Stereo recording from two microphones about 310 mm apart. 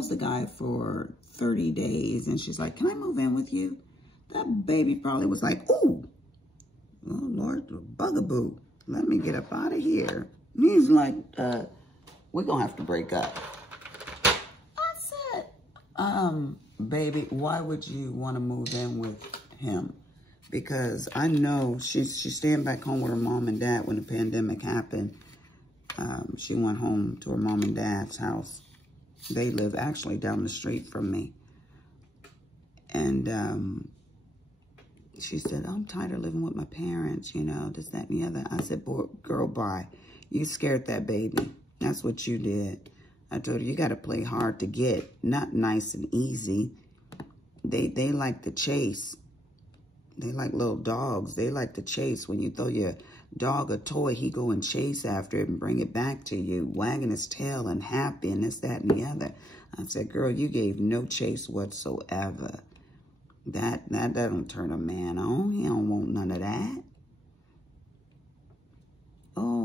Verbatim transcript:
the guy for thirty days, and she's like, can I move in with you? That baby probably was like, ooh, oh, Lord, bugaboo. Let me get up out of here. And he's like, uh, we're going to have to break up. I said, um, baby, why would you want to move in with him? Because I know she's, she's staying back home with her mom and dad when the pandemic happened. Um, she went home to her mom and dad's house. They live actually down the street from me. And um, she said, I'm tired of living with my parents, you know, this, that, and the other. I said, boy, girl, bye. You scared that baby. That's what you did. I told her, you got to play hard to get, not nice and easy. They, they like to chase. They like little dogs. They like to chase. When you throw your dog a toy, he go and chase after it and bring it back to you, wagging his tail and happy and this, that, and the other. I said, girl, you gave no chase whatsoever. That, that doesn't turn a man on. He don't want none of that. Oh.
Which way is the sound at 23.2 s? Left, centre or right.
Centre.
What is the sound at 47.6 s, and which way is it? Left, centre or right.
Speech, centre.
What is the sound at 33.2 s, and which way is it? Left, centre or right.
Speech, centre.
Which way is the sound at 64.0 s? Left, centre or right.
Centre.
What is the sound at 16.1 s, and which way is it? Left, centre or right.
Speech, centre.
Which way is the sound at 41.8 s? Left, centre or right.
Centre.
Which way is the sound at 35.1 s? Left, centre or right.
Centre.